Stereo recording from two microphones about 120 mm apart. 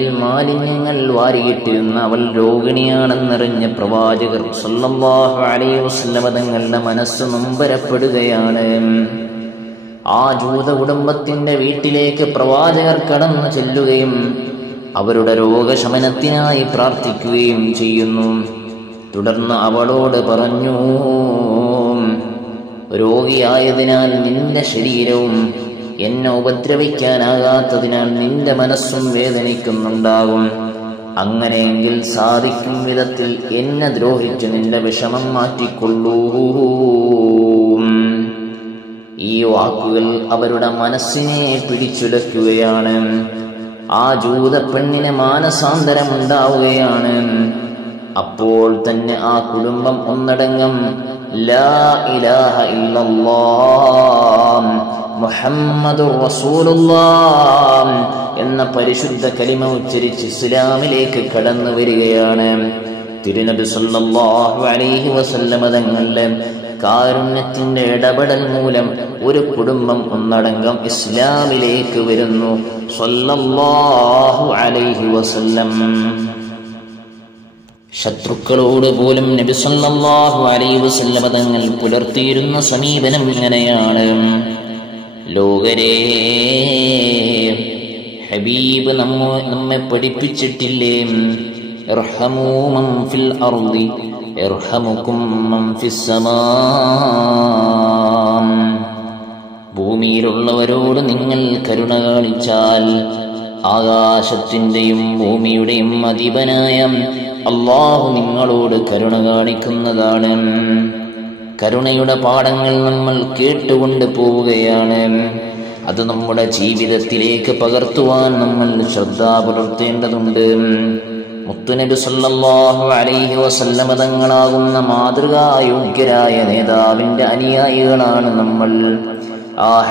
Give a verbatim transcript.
മാലിന്യങ്ങൾ വാരിയിട്ടിരുന്ന അവൾ രോഗിണിയാണെന്നറിഞ്ഞ പ്രവാചകർ സല്ലല്ലാഹു അലൈഹി വസല്ലം തങ്ങളുടെ മനസ്സ് നൊമ്പരപ്പെടുകയാണ്. ആ ജൂത കുടുംബത്തിന്റെ വീട്ടിലേക്ക് പ്രവാചകർ കടന്നു ചെല്ലുകയും അവരുടെ രോഗശമനത്തിനായി പ്രാർത്ഥിക്കുകയും ചെയ്യുന്നു. തുടർന്ന് അവളോട് പറഞ്ഞു, രോഗിയായതിനാൽ നിന്റെ ശരീരവും എന്നെ ഉപദ്രവിക്കാനാകാത്തതിനാൽ നിന്റെ മനസ്സും വേദനിക്കുന്നുണ്ടാകും. അങ്ങനെയെങ്കിൽ സാധിക്കും വിധത്തിൽ എന്നെ ദ്രോഹിച്ച് നിന്റെ വിഷമം മാറ്റിക്കൊള്ളൂ. ഈ വാക്കുകൾ അവരുടെ മനസ്സിനെ പിടിച്ചുലയ്ക്കുകയാണ്. ആ ജൂത പെണ്ണിന് മാനസാന്തരമുണ്ടാവുകയാണ്. അപ്പോൾ തന്നെ ആ കുടുംബം ഒന്നടങ്കം ലാ ഇലാഹ ഇല്ലല്ലാഹ് മുഹമ്മദുർ റസൂലുള്ളാഹ് എന്ന പരിശുദ്ധ കലിമ ഉച്ചരിച്ച് ഇസ്ലാമിലേക്ക് കടന്നു വരികയാണ്. തിരുനബി സല്ലല്ലാഹു അലൈഹി വസല്ലം തങ്ങളുടെ കാരുണ്യത്തിന്റെ ഇടപെടൽ മൂലം ഒരു കുടുംബം ഒന്നടങ്കം ഇസ്ലാമിലേക്ക് വരുന്നു. സല്ലല്ലാഹു അലൈഹി വസല്ലം. ശത്രുക്കളോട് പോലും നബി സല്ലല്ലാഹു അലൈഹി വസല്ലം തങ്ങൾ പുലർത്തിയിരുന്ന സമീപനം ഇങ്ങനെയാണ്. ലോകരേ, ഹബീബ് നമ്മെ നമ്മെ പഠിപ്പിച്ചിട്ടില്ലേ, ഇർഹമൂ മൻ ഫിൽ അർളി ഇർഹമുകും മൻ ഫിസ് സമാ. ഭൂമിയിലുള്ളവരോട് നിങ്ങൾ കരുണ കാണിച്ചാൽ ആകാശത്തിന്റെയും ഭൂമിയുടെയും അധിപനായ അല്ലാഹു നിങ്ങളോട് കരുണ കാണിക്കുന്നതാണ്. കരുണയുടെ പാഠങ്ങൾ നമ്മൾ കേട്ടുകൊണ്ട് പോവുകയാണ്. അത് നമ്മുടെ ജീവിതത്തിലേക്ക് പകർത്തുവാൻ നമ്മൾ ശ്രദ്ധ പുലർത്തേണ്ടതുണ്ട്. മുത്തുനബി സല്ലല്ലാഹു അലൈഹി വസല്ലം തങ്ങളാകുന്ന മാതൃകായോഗ്യരായ നേതാവിന്റെ അനുയായികളാണ് നമ്മൾ. ആ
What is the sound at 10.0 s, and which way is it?
A man's voice, 30° left (ahead or behind).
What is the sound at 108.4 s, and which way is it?
A man's voice, 35° left (ahead or behind).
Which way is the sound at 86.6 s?
40° left (ahead or behind).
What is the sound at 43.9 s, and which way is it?
Speech, 25° left (ahead or behind).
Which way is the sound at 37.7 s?
20° left (ahead or behind).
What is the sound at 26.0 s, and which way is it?
Mantra, 30° left (ahead or behind).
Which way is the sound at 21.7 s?
25° left (ahead or behind).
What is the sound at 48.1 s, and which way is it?
Mantra, 30° left (ahead or behind).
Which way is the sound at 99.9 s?
40° left (ahead or behind).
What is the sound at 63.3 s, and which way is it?
Speech, 25° left (ahead or behind).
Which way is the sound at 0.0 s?
30° left (ahead or behind).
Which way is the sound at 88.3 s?
40° left (ahead or behind).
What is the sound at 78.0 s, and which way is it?
A man's voice, 35° left (ahead or behind).